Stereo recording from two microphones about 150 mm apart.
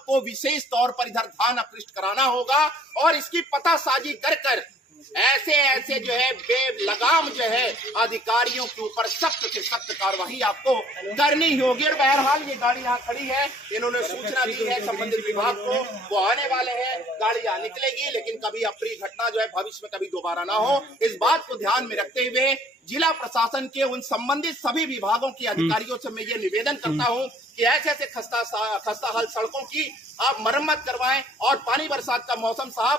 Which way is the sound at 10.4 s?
Centre (ahead or behind).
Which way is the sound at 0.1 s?
5° left (ahead or behind).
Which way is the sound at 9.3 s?
90° left.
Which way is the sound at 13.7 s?
Centre (ahead or behind).